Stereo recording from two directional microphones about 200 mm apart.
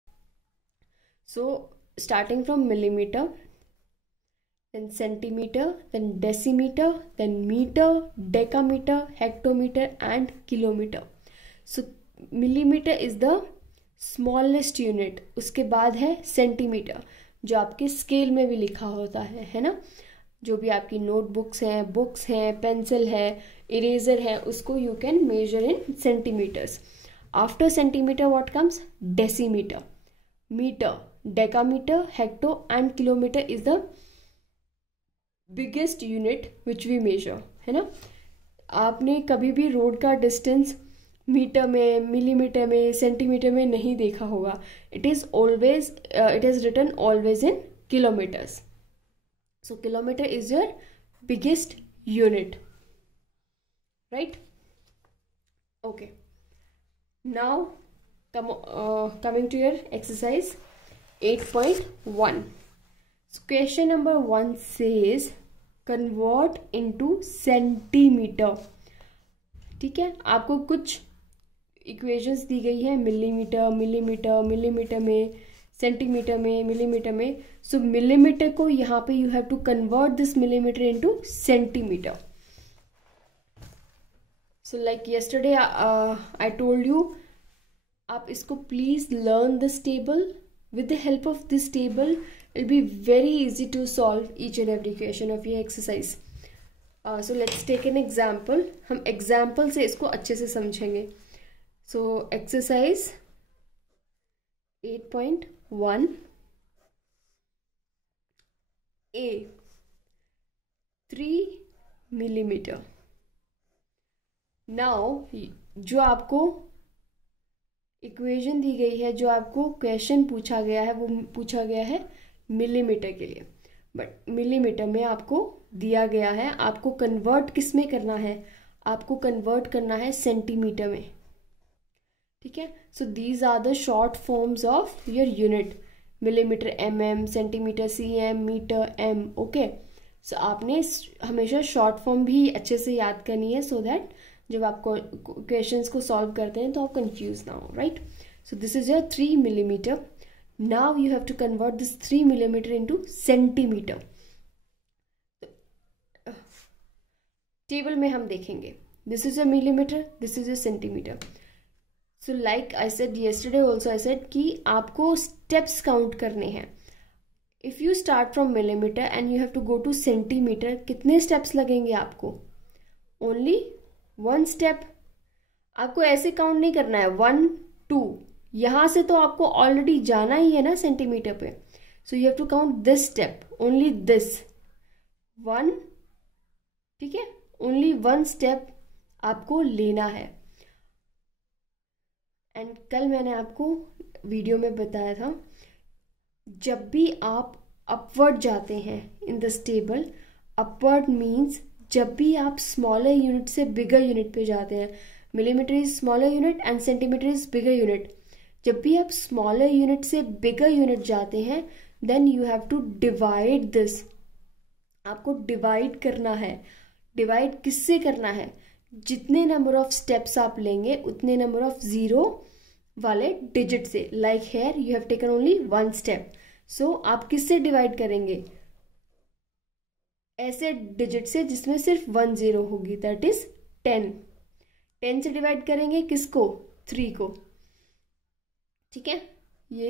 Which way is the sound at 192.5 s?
35° right (ahead or behind).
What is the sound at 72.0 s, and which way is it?
Speech, 35° right (ahead or behind).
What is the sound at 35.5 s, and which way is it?
Speech, 30° right (ahead or behind).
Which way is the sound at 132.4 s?
35° right (ahead or behind).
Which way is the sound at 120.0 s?
40° right (ahead or behind).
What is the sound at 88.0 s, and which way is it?
Speech, 35° right (ahead or behind).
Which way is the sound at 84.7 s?
35° right (ahead or behind).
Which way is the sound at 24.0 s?
30° right (ahead or behind).